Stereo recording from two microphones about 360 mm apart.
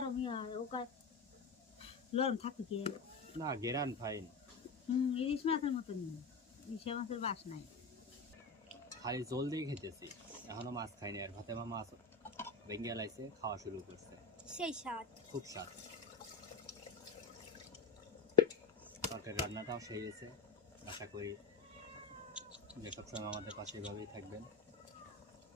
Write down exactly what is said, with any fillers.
ओ काय লরম থাকে কি না গেরান ফাইন হুম ইলিশ মাছের মতন ইলিশ মাছের বাস নাই খালি জল দিয়ে খেতেছি এখনো মাছ খাইনি আর ফাতেমা মাছ ভেঙে লাইছে খাওয়া শুরু করছে সেই স্বাদ খুব স্বাদ তরকারি রান্নাটাও সেই হয়েছে আশা করি যে সবসময় আমাদের পাশে এভাবেই থাকবেন।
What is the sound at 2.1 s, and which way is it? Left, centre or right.
Speech, centre.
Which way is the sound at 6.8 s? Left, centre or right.
Centre.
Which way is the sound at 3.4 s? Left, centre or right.
Centre.